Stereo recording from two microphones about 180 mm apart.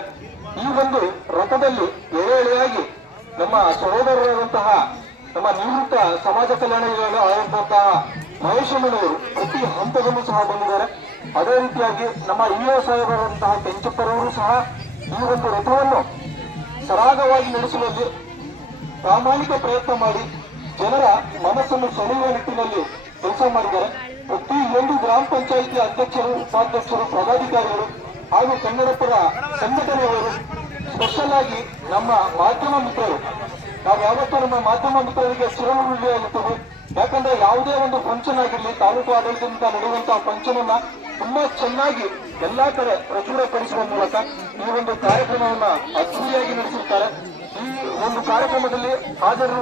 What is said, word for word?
ಈ ಒಂದು ರಥದಲ್ಲಿ ಎಳೆ ಎಳೆಯಾಗಿ ನಮ್ಮ ಸಹೋದರರಾದಂತಹ ನಮ್ಮ ನಿವೃತ್ತ ಸಮಾಜ ಕಲ್ಯಾಣಿಗಳು ಆದಂತಹ ಮಹೇಶಮ್ಮನವರು ಪ್ರತಿ ಹಂತದಲ್ಲೂ ಸಹ ಬಂದಿದ್ದಾರೆ. ಅದೇ ರೀತಿಯಾಗಿ ನಮ್ಮ ಇಒ ಸಾಹೇಬರಂತಹ ಕೆಂಚಪ್ಪರವರು ಸಹ ಈ ಒಂದು ರಥವನ್ನು ಸರಾಗವಾಗಿ ನಡೆಸುವಲ್ಲಿ ಪ್ರಾಮಾಣಿಕ ಪ್ರಯತ್ನ ಮಾಡಿ ಜನರ ಮನಸ್ಸನ್ನು ಸೆಳೆಯುವ ನಿಟ್ಟಿನಲ್ಲಿ ಕೆಲಸ ಮಾಡಿದ್ದಾರೆ. ಪ್ರತಿಯೊಂದು ಗ್ರಾಮ ಪಂಚಾಯಿತಿ ಅಧ್ಯಕ್ಷರು, ಉಪಾಧ್ಯಕ್ಷರು, ಪದಾಧಿಕಾರಿಗಳು ಹಾಗೂ ಕನ್ನಡಪರ ಸಂಘಟನೆಯವರು, ಸ್ಪೆಷಲ್ ಆಗಿ ನಮ್ಮ ಮಾಧ್ಯಮ ಮಿತ್ರರು, ನಾವು ಯಾವತ್ತೂ ನಮ್ಮ ಮಾಧ್ಯಮ ಮಿತ್ರರಿಗೆ ಚಿರಋಣಿಯಾಗಿರ್ತೇವೆ. ಯಾಕಂದ್ರೆ ಯಾವುದೇ ಒಂದು ಫಂಕ್ಷನ್ ಆಗಿರಲಿ, ತಾಲೂಕು ಆಡಳಿತದಿಂದ ನಡೆಯುವಂತಹ ಫಂಕ್ಷನ್ ಅನ್ನ ತುಂಬಾ ಚೆನ್ನಾಗಿ ಎಲ್ಲಾ ಕಡೆ ಪ್ರಚುರಪಡಿಸುವ ಮೂಲಕ ಈ ಒಂದು ಕಾರ್ಯಕ್ರಮವನ್ನ ಅದ್ದೂರಿಯಾಗಿ ನಡೆಸುತ್ತಾರೆ. ಈ ಒಂದು ಕಾರ್ಯಕ್ರಮದಲ್ಲಿ ಹಾಜರು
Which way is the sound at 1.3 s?
15° right (ahead or behind).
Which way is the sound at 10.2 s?
15° right (ahead or behind).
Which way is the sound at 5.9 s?
40° right (ahead or behind).